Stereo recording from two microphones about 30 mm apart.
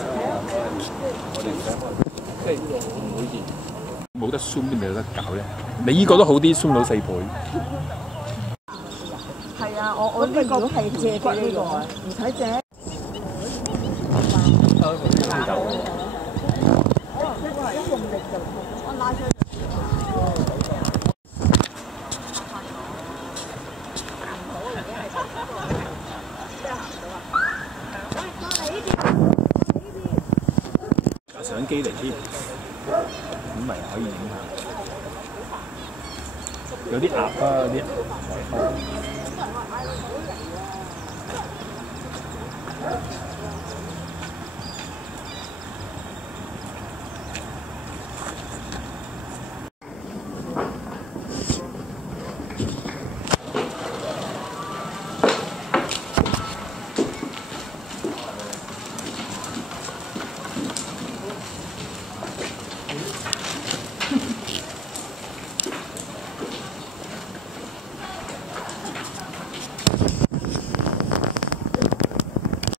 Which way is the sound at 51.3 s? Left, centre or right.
Left.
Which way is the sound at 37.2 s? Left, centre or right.
Right.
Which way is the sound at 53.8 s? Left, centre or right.
Centre.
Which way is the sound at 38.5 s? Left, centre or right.
Right.